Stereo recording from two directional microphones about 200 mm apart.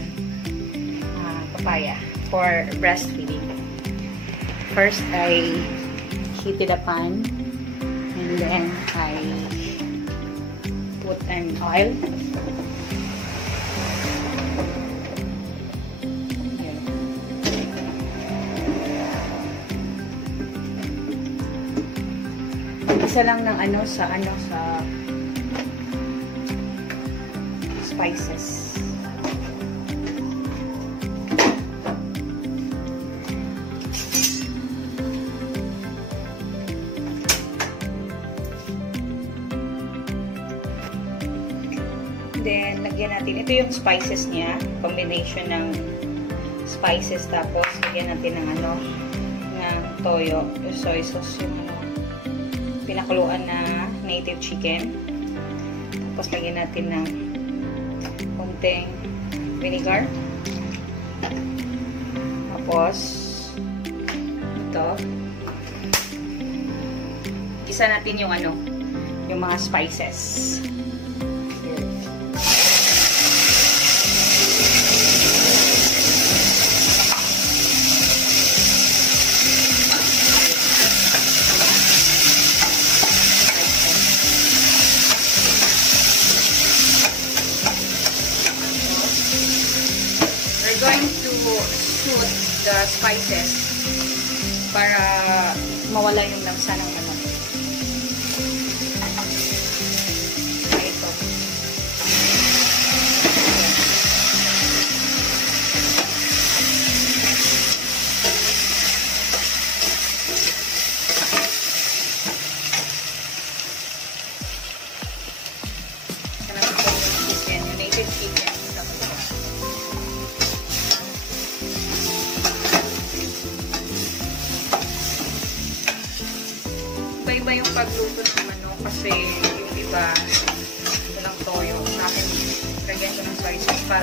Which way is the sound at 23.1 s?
40° left (ahead or behind).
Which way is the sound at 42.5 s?
50° left (ahead or behind).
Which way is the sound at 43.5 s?
50° left (ahead or behind).